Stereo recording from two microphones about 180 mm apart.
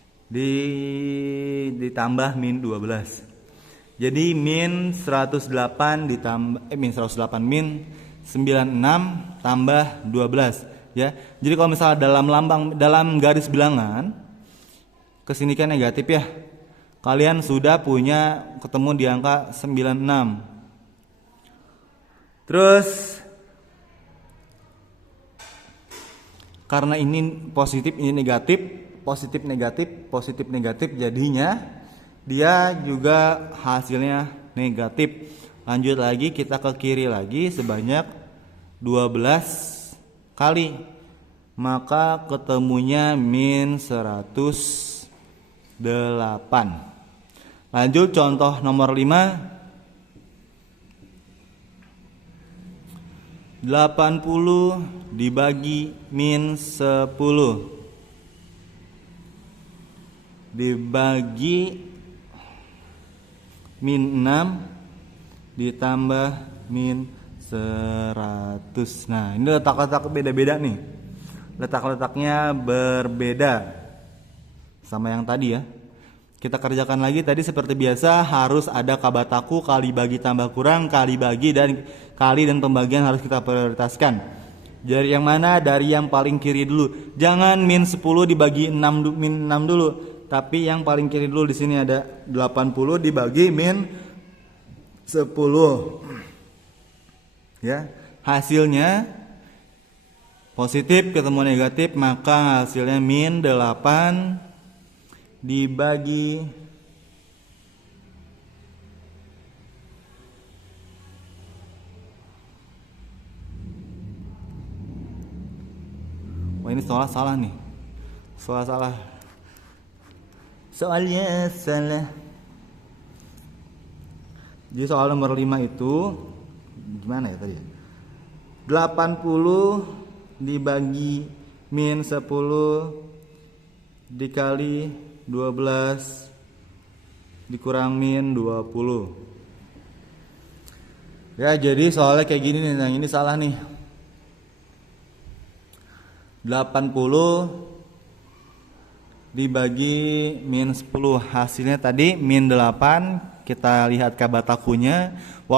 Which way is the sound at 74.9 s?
20° right (ahead or behind).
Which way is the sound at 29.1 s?
25° right (ahead or behind).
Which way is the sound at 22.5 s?
10° right (ahead or behind).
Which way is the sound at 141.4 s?
25° right (ahead or behind).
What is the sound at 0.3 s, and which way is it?
Speech, 10° right (ahead or behind).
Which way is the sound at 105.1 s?
30° right (ahead or behind).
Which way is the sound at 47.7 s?
35° right (ahead or behind).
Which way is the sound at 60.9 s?
30° right (ahead or behind).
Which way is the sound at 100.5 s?
40° right (ahead or behind).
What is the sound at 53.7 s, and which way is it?
A man's voice, 35° right (ahead or behind).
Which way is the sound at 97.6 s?
15° right (ahead or behind).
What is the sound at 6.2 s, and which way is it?
A man's voice, 30° right (ahead or behind).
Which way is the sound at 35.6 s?
35° right (ahead or behind).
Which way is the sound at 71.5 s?
10° right (ahead or behind).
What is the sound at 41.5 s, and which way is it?
Mantra, 15° right (ahead or behind).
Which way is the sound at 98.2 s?
35° right (ahead or behind).